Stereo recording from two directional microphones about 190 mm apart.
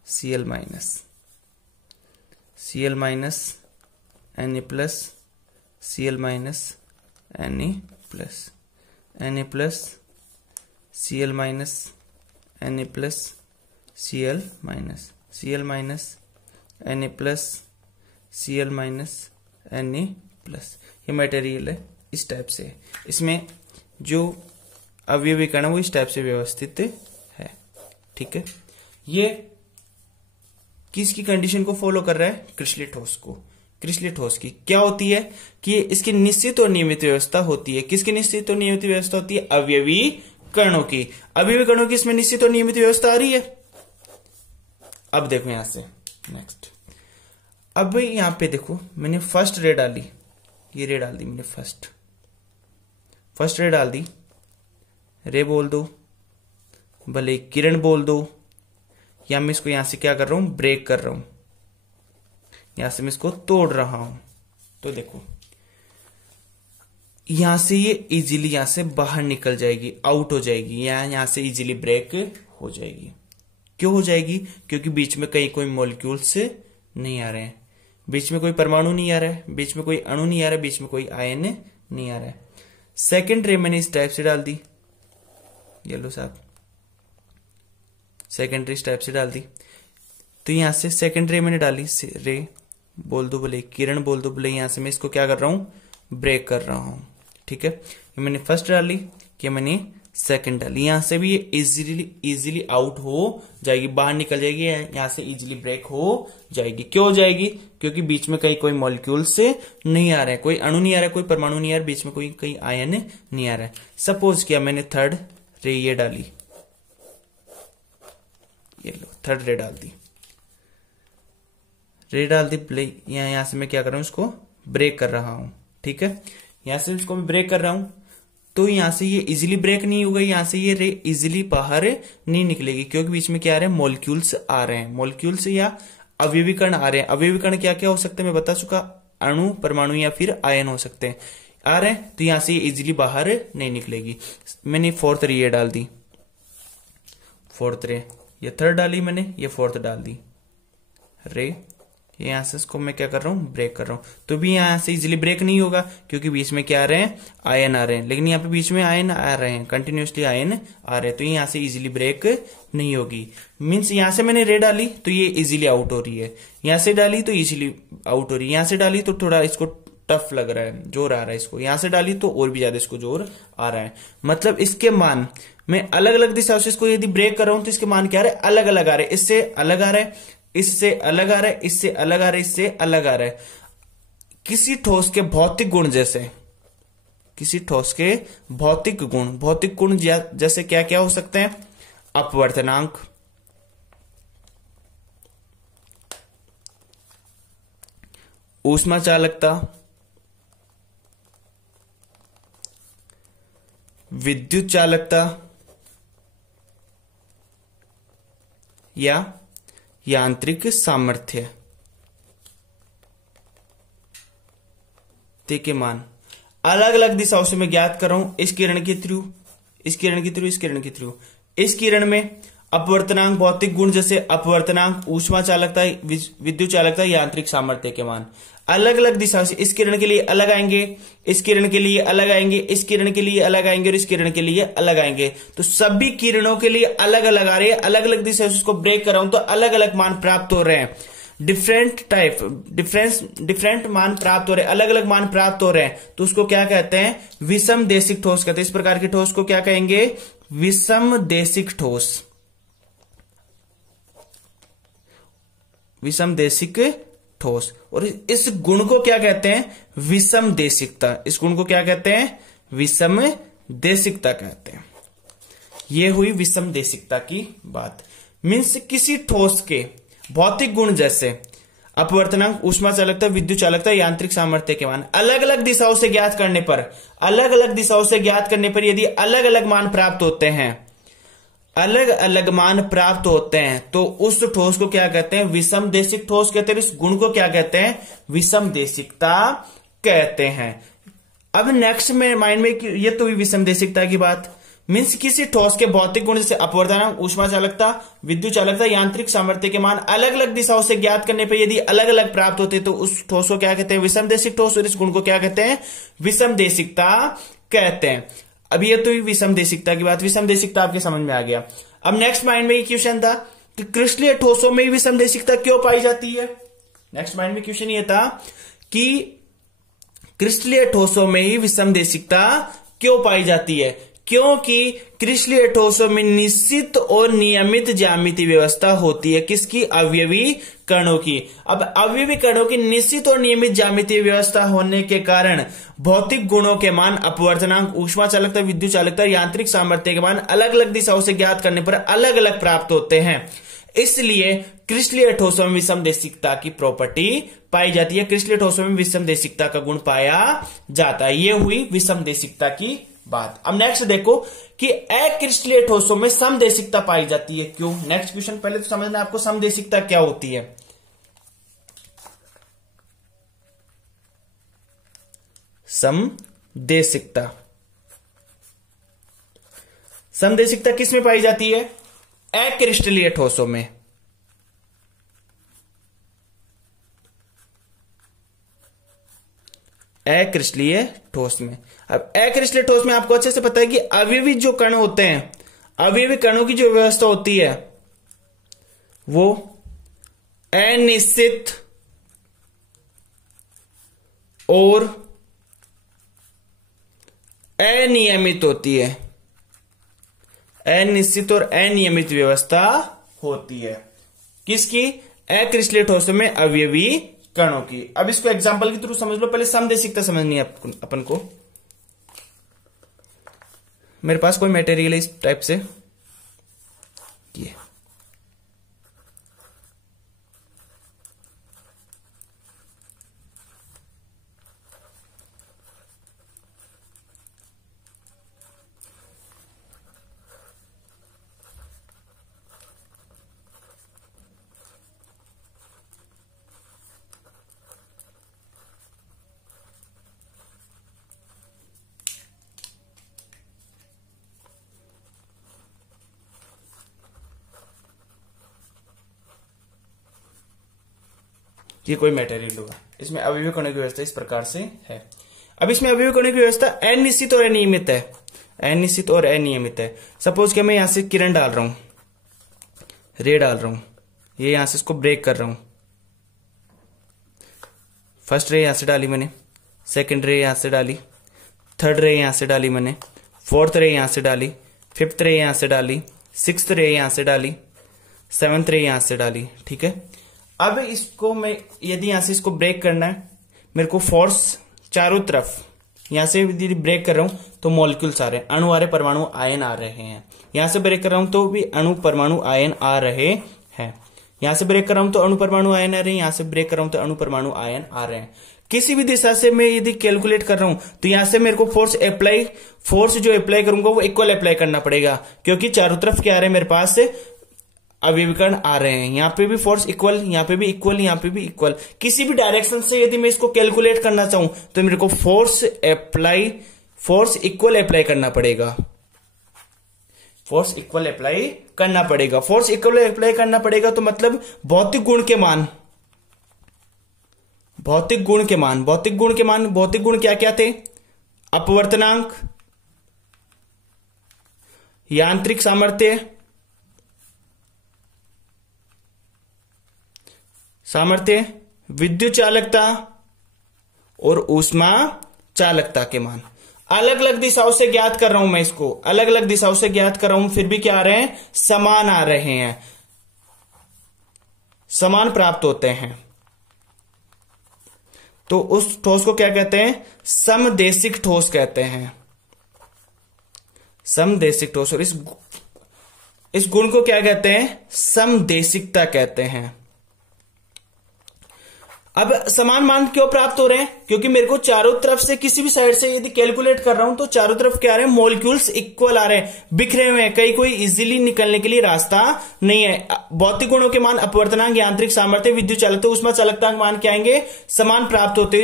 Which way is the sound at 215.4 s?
45° left (ahead or behind).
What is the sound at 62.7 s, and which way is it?
Speech, 55° left (ahead or behind).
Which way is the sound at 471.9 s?
50° left (ahead or behind).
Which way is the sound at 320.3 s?
55° left (ahead or behind).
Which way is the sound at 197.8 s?
50° left (ahead or behind).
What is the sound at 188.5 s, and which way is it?
Speech, 50° left (ahead or behind).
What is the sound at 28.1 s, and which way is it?
Speech, 45° left (ahead or behind).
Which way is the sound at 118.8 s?
50° left (ahead or behind).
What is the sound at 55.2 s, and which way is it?
Speech, 55° left (ahead or behind).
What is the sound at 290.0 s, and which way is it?
Speech, 45° left (ahead or behind).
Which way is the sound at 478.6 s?
45° left (ahead or behind).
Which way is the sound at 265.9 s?
50° left (ahead or behind).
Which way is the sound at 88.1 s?
55° left (ahead or behind).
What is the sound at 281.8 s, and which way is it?
A man's voice, 45° left (ahead or behind).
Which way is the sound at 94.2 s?
50° left (ahead or behind).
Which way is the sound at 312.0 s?
35° left (ahead or behind).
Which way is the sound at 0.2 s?
55° left (ahead or behind).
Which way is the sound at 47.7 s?
50° left (ahead or behind).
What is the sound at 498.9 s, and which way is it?
Speech, 45° left (ahead or behind).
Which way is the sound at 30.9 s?
50° left (ahead or behind).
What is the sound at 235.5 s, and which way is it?
A man's voice, 50° left (ahead or behind).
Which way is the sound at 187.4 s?
45° left (ahead or behind).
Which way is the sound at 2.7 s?
55° left (ahead or behind).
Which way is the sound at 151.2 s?
50° left (ahead or behind).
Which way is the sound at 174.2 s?
55° left (ahead or behind).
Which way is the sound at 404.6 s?
30° left (ahead or behind).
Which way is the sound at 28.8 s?
25° left (ahead or behind).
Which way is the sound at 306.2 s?
40° left (ahead or behind).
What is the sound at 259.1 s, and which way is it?
A man's voice, 55° left (ahead or behind).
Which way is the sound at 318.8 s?
50° left (ahead or behind).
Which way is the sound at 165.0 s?
50° left (ahead or behind).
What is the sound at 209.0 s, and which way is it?
Speech, 50° left (ahead or behind).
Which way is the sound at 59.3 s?
55° left (ahead or behind).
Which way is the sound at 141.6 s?
45° left (ahead or behind).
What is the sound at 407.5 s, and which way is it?
Speech, 25° left (ahead or behind).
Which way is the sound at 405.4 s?
50° left (ahead or behind).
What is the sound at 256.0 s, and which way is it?
Speech, 55° left (ahead or behind).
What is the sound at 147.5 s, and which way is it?
Speech, 55° left (ahead or behind).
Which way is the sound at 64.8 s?
35° left (ahead or behind).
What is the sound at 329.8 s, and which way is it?
Speech, 45° left (ahead or behind).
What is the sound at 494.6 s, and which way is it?
Speech, 35° left (ahead or behind).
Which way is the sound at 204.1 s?
50° left (ahead or behind).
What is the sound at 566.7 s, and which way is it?
Speech, 40° left (ahead or behind).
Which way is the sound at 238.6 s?
35° left (ahead or behind).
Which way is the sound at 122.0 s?
55° left (ahead or behind).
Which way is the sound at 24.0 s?
45° left (ahead or behind).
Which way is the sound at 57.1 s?
55° left (ahead or behind).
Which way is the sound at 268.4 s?
45° left (ahead or behind).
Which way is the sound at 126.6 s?
30° left (ahead or behind).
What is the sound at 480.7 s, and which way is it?
Speech, 20° left (ahead or behind).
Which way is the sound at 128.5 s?
50° left (ahead or behind).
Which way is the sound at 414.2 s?
55° left (ahead or behind).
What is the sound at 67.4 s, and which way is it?
Speech, 50° left (ahead or behind).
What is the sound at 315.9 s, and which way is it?
A man's voice, 25° left (ahead or behind).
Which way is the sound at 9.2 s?
55° left (ahead or behind).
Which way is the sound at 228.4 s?
45° left (ahead or behind).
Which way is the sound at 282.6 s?
45° left (ahead or behind).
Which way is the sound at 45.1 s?
45° left (ahead or behind).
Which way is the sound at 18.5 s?
55° left (ahead or behind).